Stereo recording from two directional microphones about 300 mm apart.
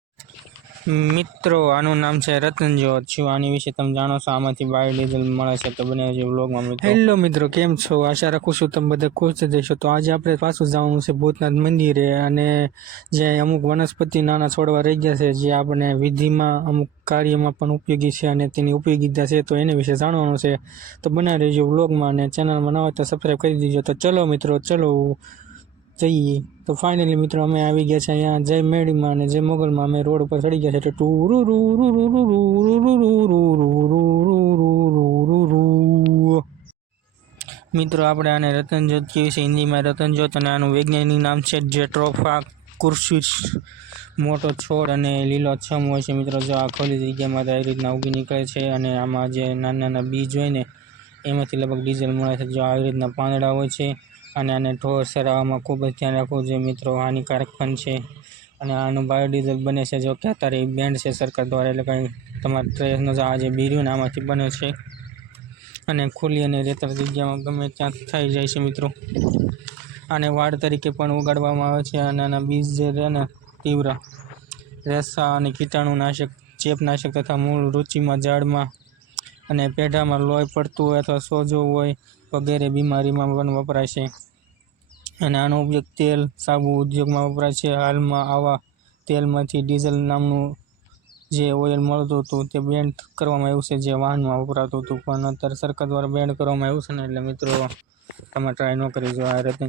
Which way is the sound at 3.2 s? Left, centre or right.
Right.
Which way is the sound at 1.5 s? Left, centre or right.
Right.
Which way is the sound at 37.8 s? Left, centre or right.
Right.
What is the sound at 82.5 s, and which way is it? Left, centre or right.
Speech, right.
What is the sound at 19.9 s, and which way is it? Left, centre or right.
Speech, right.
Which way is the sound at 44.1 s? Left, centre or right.
Right.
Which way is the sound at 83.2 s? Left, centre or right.
Right.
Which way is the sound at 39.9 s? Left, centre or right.
Right.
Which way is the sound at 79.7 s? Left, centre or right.
Right.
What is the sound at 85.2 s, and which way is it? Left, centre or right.
Speech, right.